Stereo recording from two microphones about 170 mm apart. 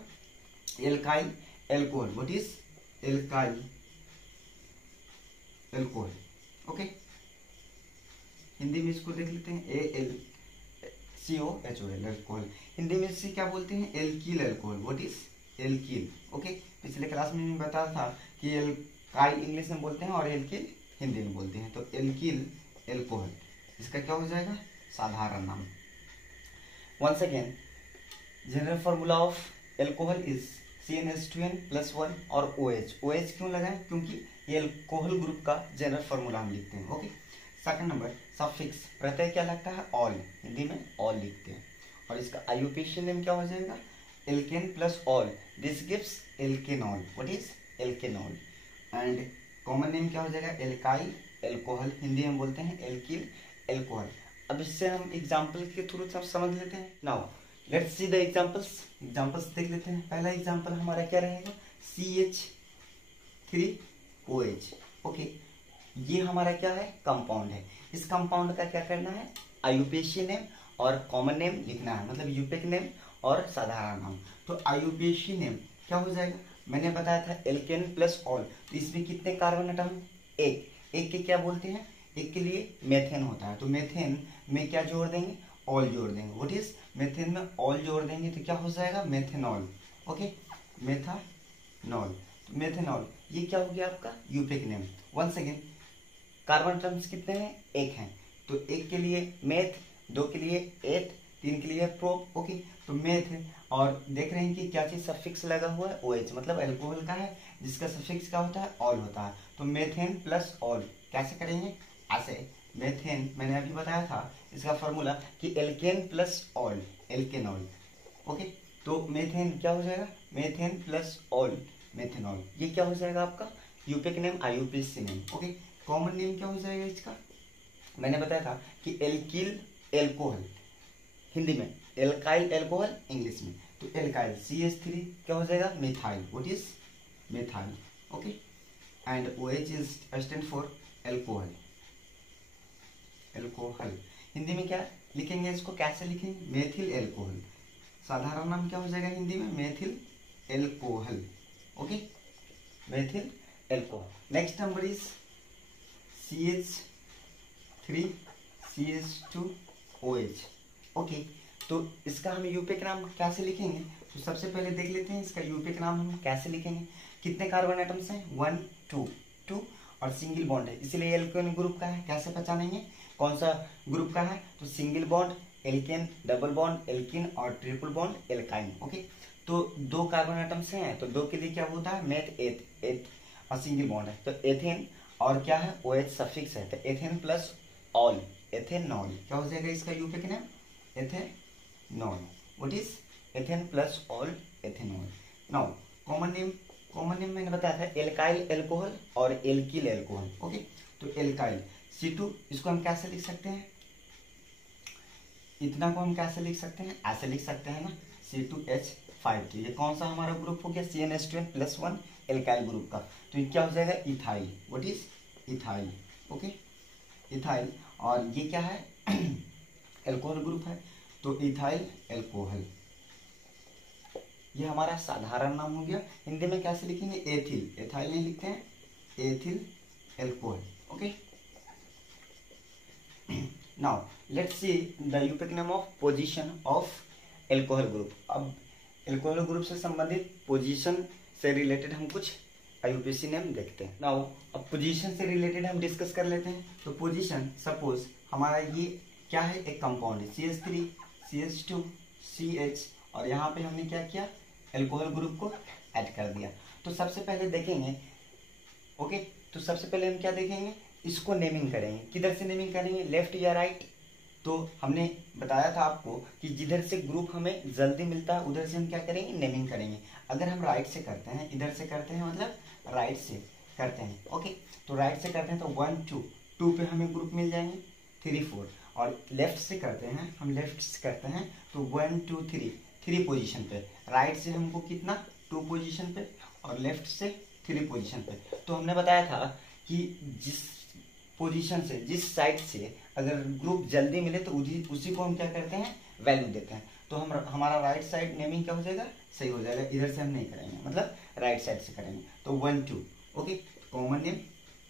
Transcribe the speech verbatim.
alkyl alcohol. What is alkyl alcohol? Okay, Hindi में इसको देख लेते हैं, A L C O H O L alcohol. Hindi में इसे क्या बोलते हैं? Alkyl alcohol. What is alkyl? Okay, पिछले क्लास में मैंने बताया था कि एल्काइल इंग्लिश में बोलते हैं और एल्किल हिंदी में बोलते हैं। तो एल्किल अल्कोहल, इसका क्या हो जाएगा? साधारण नाम। Once again, general formula of alcohol is C N H two N plus one और ओ एच। ओ एच क्यों लगाएं? क्योंकि ये एल्कोहल ग्रुप का जनरल फार्मूला हम लिखते हैं। ओके, सेकंड नंबर, सफिक्स प्रत्यय क्या लगता है? ऑल, हिंदी में ऑल लिखते हैं। और इसका आईयूपीएसी नेम क्या हो जाएगा? Alkene plus all, this gives एल्केनॉल। What is एल्केनॉल? And common name क्या हो जाएगा? एल्काइल अल्कोहल, हिंदी में बोलते हैं एल्किल अल्कोहल। अब इससे हम एग्जाम्पल के थ्रू सब समझ लेते हैं। Now let's see the examples. Examples देख लेते हैं। पहला एग्जाम्पल हमारा क्या रहेगा? C H three O H. Okay, ये हमारा क्या है? कंपाउंड है। इस कंपाउंड का क्या करना है? आईयूपीएसी नेम और कॉमन नेम लिखना है, मतलब यूपिक नेम और साधारण नाम। तो आईयूपीएसी नेम क्या हो जाएगा? मैंने बताया था एल्केन प्लस ऑल। तो इसमें कितने कार्बन एटम? एक। एक के क्या बोलते हैं? एक के लिए मेथेन होता है। तो मेथेन में क्या जोड़ देंगे? ऑल जोड़ देंगे। What is? मेथेन में ऑल जोड़ देंगे तो क्या हो जाएगा? मेथेनॉल। Okay, मेथानॉल, methanol. ये क्या हो गया आपका? यूपिक name. Once again, carbon atoms कितने हैं? एक हैं। तो एक के लिए मेथ, दो के लिए एथ, तीन के लिए प्रोप। ओके, तो मेथ, और देख रहे हैं कि क्या चीज सफिक्स लगा हुआ है? ओएच, मतलब अल्कोहल का है जिसका सफिक्स क्या होता है? ऑल होता है। तो मेथेन प्लस ऑल कैसे करेंगे? ऐसे, मेथेन मैंने अभी बताया था इसका फॉर्मूला कि एल्केन प्लस ऑल, एल्केनॉल। ओके, तो मेथेन क्या हो जाएगा? Methane plus all, methanol. ये क्या हो जाएगा आपका? यूपिक name, IUPAC name. Okay, common name क्या हो जाएगा इसका? मैंने बताया था कि एल्किल अल्कोहल, हिंदी में एल्काइल अल्कोहल, इंग्लिश में तो एल्काइल। सी एच थ्री क्या हो जाएगा? Methyl. What is? Methyl. Okay, and O H is stand for alcohol, alcohol. Hindi में क्या लिखेंगे? इसको कैसे लिखेंगे? Methyl alcohol. साधारण नाम क्या हो जाएगा हिंदी में? Methyl alcohol. Okay, methyl alcohol. Next number is C H three C H two O H. Okay, तो इसका हम यूपिक नाम कैसे लिखेंगे? तो सबसे पहले देख लेते हैं इसका यूपिक नाम हम कैसे लिखेंगे। कितने कार्बन एटम्स हैं? वन टू टू और सिंगल बॉन्ड है, इसलिए एल्केन ग्रुप का है। कैसे पहचानेंगे कौन सा ग्रुप का है? तो single bond alkene, double bond alkene और ट्रिपल बॉन्ड एल्काइन। ओके, तो दो कार्बन एटम्स हैं तो दो के लिए क्या होता है? मेथ एथ एथ और सिंगल बॉन्ड है तो एथेन और क्या है? ओ एच सफिक्स है तो एथेन प्लस ऑल, एथेनॉल। क्या हो जाएगा इसका यूपिक नाम? Ethanol. What is ethane plus all, ethanol. Now common name, common name मैंने बताया था एल्काइल एल्कोहल और एल्किल एल्कोहल। ओके, तो एल्काइल सी टू, इसको हम कैसे लिख सकते हैं? इतना को हम कैसे लिख सकते हैं? ऐसे लिख सकते हैं ना, सी टू एच फाइव। तो ये कौन सा हमारा ग्रुप हो गया? C N H two N plus one alkyl group का। तो ये क्या हो जाएगा? Ethyl. What is ethyl? Okay, ethyl. और ये क्या है? एल्कोहल ग्रुप है तो इथाइल एल्कोहल। ये हमारा साधारण नाम हो गया। हिंदी में कैसे लिखेंगे? एथिल, एथाइल नहीं लिखते हैं, ethyl alcohol. Okay, now let's see the यूपिक name of position of alcohol group. अब एल्कोहल ग्रुप से संबंधित पोजीशन से रिलेटेड हम कुछ आईयूपीएसी नेम देखते हैं। नाउ अब पोजीशन से रिलेटेड हम डिस्कस कर लेते हैं। तो पोजीशन, सपोज हमारा ये क्या है? एक कंपाउंड है C H three C H two C H और यहाँ पे हमने क्या किया? एल्कोहल ग्रुप को ऐड कर दिया। तो सबसे पहले देखेंगे, ओके, तो सबसे पहले हम क्या देखेंगे? इसको नेमिंग करेंगे। किधर से नेमिंग करेंगे? लेफ्ट या राइट? तो हमने बताया था आपको कि जिधर से ग्रुप हमें जल्दी मिलता है उधर से हम क्या करेंगे? नेमिंग करेंगे। अगर हम राइट से करते हैं, इधर से करते हैं मतलब राइट से करते हैं, ओके, तो राइट से करते हैं तो वन टू टू पे हमें ग्रुप मिल जाएंगे, थ्री फोर। और लेफ्ट से करते हैं, हम लेफ्ट से करते हैं तो one two three three position पे। राइट से हमको कितना? टू पोजीशन पे और लेफ्ट से थ्री पोजीशन पे। तो हमने बताया था कि जिस पोजीशन से, जिस साइड से अगर ग्रुप जल्दी मिले तो उसी को हम क्या करते हैं? वैल्यू देते हैं। तो हम हमारा राइट साइड नेमिंग क्या हो जाएगा? सही हो जाएगा। इधर से हम नहीं करेंगे, मतलब राइट साइड से करेंगे। तो one two, okay, common name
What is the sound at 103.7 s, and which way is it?
Speech, 10° right (ahead or behind).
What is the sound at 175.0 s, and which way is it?
Speech, 10° right (ahead or behind).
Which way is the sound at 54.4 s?
5° right (ahead or behind).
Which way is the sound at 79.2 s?
10° right (ahead or behind).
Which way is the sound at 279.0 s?
10° right (ahead or behind).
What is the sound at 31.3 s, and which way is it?
Speech, 5° left (ahead or behind).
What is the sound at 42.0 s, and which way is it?
Speech, 10° right (ahead or behind).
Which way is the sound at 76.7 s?
10° right (ahead or behind).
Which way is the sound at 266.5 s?
5° right (ahead or behind).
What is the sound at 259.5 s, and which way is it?
Speech, 5° right (ahead or behind).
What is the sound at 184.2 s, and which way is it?
Speech, 10° right (ahead or behind).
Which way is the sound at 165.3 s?
10° right (ahead or behind).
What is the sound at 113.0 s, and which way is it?
Speech, centre (ahead or behind).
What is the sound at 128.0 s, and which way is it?
Speech, 10° right (ahead or behind).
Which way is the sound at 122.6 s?
10° right (ahead or behind).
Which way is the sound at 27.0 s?
10° right (ahead or behind).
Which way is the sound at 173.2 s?
10° right (ahead or behind).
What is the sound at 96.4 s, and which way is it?
Speech, 10° right (ahead or behind).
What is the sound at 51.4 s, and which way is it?
Speech, centre (ahead or behind).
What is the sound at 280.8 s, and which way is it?
Speech, 15° right (ahead or behind).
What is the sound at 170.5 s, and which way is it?
Speech, 10° right (ahead or behind).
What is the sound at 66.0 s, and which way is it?
Speech, 15° right (ahead or behind).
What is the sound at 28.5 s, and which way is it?
Speech, 10° right (ahead or behind).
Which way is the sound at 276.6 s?
10° right (ahead or behind).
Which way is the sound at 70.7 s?
10° right (ahead or behind).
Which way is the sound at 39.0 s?
5° right (ahead or behind).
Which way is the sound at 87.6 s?
5° right (ahead or behind).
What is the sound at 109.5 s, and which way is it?
Speech, 5° right (ahead or behind).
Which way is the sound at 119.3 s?
5° right (ahead or behind).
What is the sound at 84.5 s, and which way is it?
Speech, 10° right (ahead or behind).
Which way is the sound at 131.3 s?
10° right (ahead or behind).